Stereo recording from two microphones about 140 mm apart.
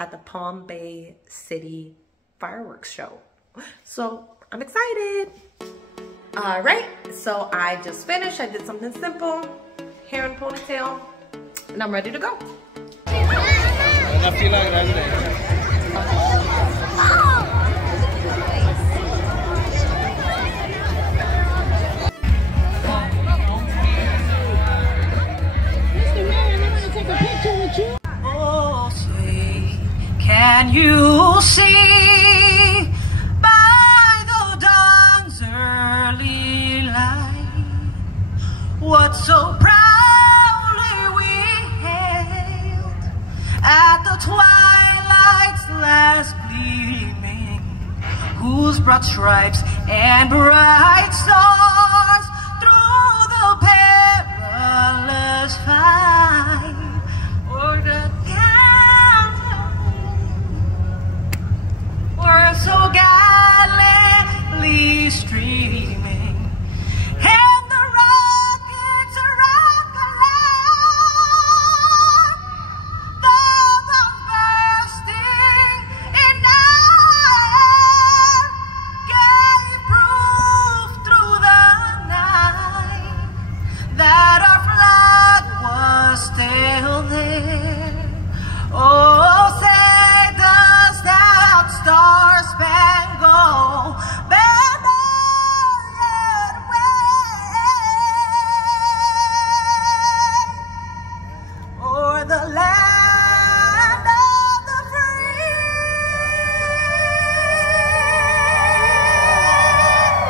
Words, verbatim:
at the Palm Bay City fireworks show. So I'm excited. All right, so I just finished. I did something simple, hair and ponytail, and I'm ready to go. Oh, say, can you see by the dawn's early light what so proudly we hailed at the twilight's last gleaming, whose broad stripes and bright stars through the perilous fight o'er the counter were so gallantly streaming, and the rockets around the land, the bombs bursting in air, gave proof through the night that our flag was still there. Oh, say does that star-spangled banner yet wave o'er the land of the free?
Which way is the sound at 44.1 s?
30° left (ahead or behind).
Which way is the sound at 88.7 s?
30° left (ahead or behind).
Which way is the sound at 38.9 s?
30° left (ahead or behind).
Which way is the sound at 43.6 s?
30° left (ahead or behind).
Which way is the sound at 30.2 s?
35° left (ahead or behind).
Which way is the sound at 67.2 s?
35° left (ahead or behind).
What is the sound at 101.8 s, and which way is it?
Male singing, 20° left (ahead or behind).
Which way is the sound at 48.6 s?
35° left (ahead or behind).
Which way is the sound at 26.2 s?
90° left.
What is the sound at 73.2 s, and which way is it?
Female singing, 30° left (ahead or behind).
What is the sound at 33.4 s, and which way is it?
Female singing, 30° left (ahead or behind).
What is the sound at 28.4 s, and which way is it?
Music, 35° left (ahead or behind).